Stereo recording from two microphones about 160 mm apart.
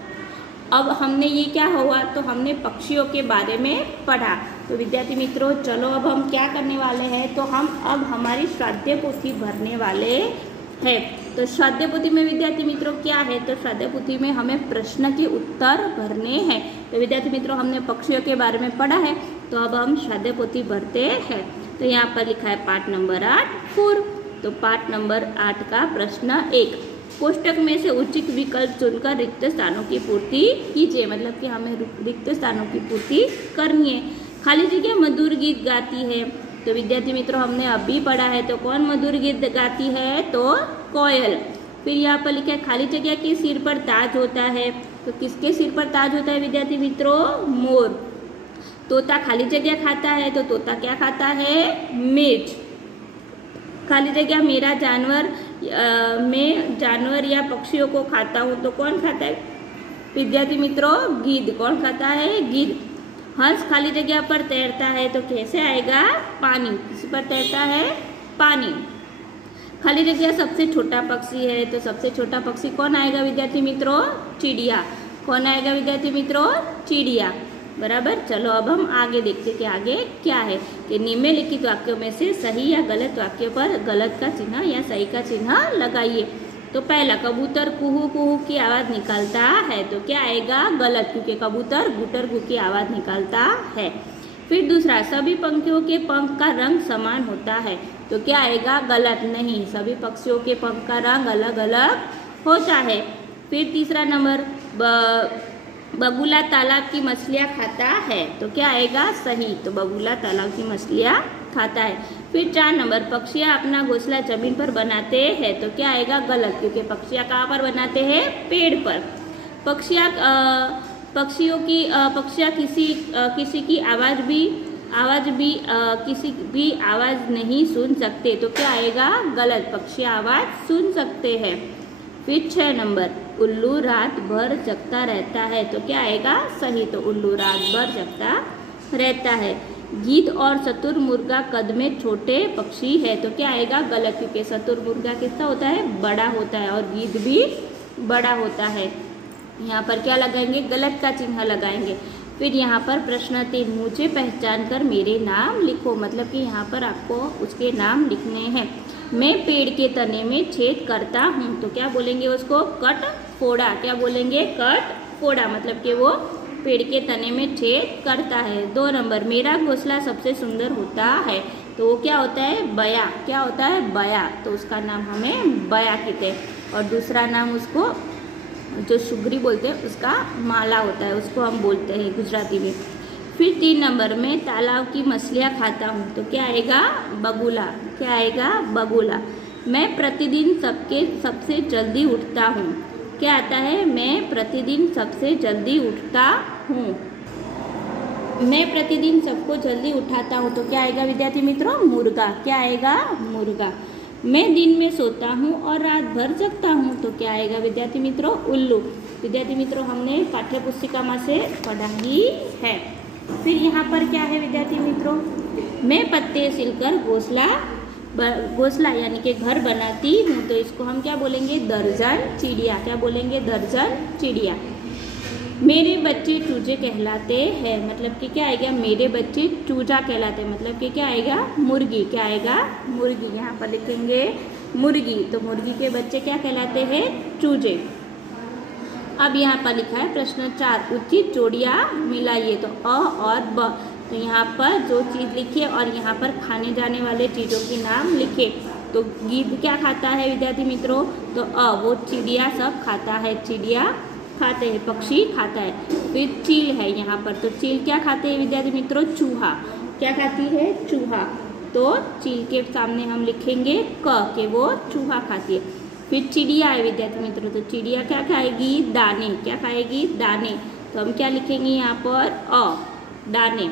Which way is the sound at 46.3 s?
40° left (ahead or behind).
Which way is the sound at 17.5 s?
25° left (ahead or behind).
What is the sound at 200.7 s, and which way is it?
A woman's voice, 20° left (ahead or behind).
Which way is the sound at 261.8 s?
40° left (ahead or behind).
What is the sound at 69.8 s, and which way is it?
A woman's voice, 30° left (ahead or behind).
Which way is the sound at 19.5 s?
35° left (ahead or behind).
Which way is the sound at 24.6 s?
30° left (ahead or behind).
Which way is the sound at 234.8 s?
20° left (ahead or behind).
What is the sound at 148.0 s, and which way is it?
A woman's voice, 25° left (ahead or behind).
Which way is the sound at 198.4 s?
35° left (ahead or behind).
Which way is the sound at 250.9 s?
35° left (ahead or behind).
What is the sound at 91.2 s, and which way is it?
A woman's voice, 25° left (ahead or behind).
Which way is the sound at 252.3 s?
30° left (ahead or behind).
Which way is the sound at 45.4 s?
20° left (ahead or behind).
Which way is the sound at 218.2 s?
25° left (ahead or behind).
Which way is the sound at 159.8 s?
25° left (ahead or behind).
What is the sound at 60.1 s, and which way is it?
A woman's voice, 25° left (ahead or behind).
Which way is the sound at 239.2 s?
30° left (ahead or behind).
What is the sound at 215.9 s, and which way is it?
A woman's voice, 30° left (ahead or behind).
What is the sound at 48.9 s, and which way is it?
A woman's voice, 30° left (ahead or behind).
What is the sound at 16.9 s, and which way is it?
A woman's voice, 40° left (ahead or behind).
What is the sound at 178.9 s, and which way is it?
A woman's voice, 25° left (ahead or behind).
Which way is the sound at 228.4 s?
30° left (ahead or behind).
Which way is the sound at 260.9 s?
50° left (ahead or behind).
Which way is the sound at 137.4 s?
30° left (ahead or behind).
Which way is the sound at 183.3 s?
30° left (ahead or behind).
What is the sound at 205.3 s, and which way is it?
A woman's voice, 35° left (ahead or behind).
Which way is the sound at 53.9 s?
30° left (ahead or behind).